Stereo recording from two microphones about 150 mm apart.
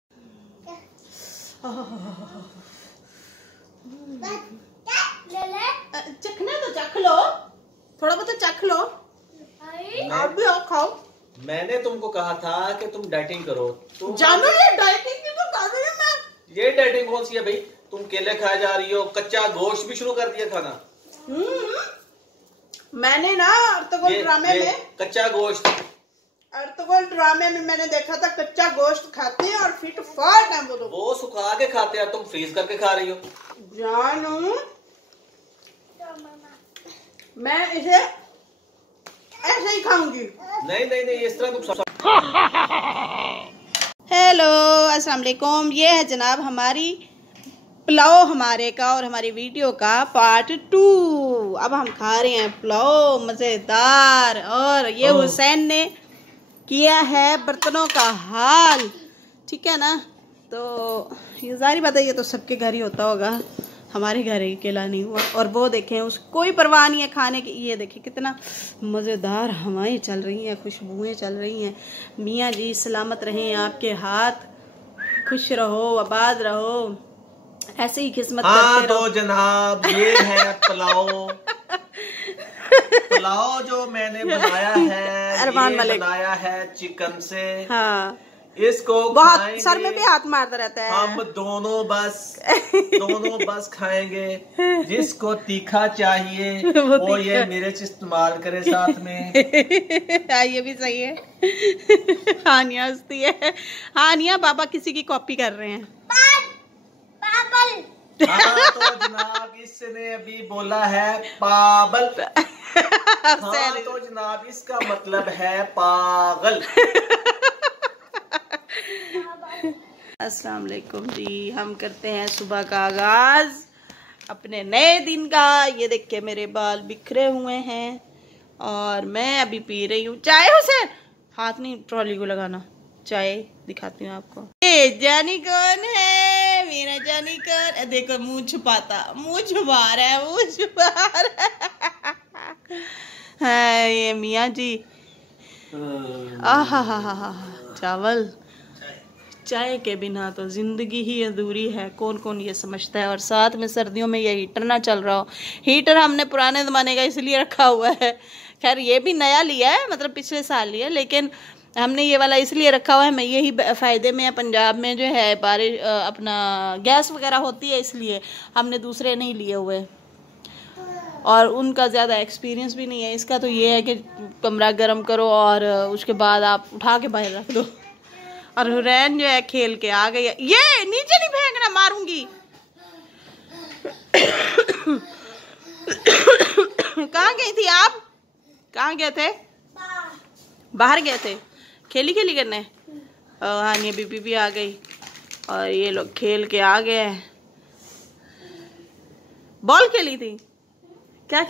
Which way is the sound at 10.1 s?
20° left (ahead or behind).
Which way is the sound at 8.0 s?
25° left (ahead or behind).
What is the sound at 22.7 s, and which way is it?
A woman's voice, 20° left (ahead or behind).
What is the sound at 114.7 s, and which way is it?
A woman's voice, centre (ahead or behind).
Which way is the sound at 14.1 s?
30° left (ahead or behind).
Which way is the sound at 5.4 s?
10° left (ahead or behind).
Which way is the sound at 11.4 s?
Centre (ahead or behind).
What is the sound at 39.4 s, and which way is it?
Speech, 25° left (ahead or behind).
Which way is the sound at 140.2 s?
25° left (ahead or behind).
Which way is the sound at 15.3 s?
25° left (ahead or behind).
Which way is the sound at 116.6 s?
5° left (ahead or behind).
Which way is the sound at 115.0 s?
15° right (ahead or behind).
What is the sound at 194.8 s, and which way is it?
Crumpling, 90° left.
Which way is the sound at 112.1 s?
Centre (ahead or behind).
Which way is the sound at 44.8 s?
Centre (ahead or behind).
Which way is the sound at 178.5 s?
5° right (ahead or behind).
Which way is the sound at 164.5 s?
5° left (ahead or behind).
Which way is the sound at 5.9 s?
25° left (ahead or behind).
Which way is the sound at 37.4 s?
20° left (ahead or behind).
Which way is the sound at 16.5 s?
Centre (ahead or behind).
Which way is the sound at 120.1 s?
15° right (ahead or behind).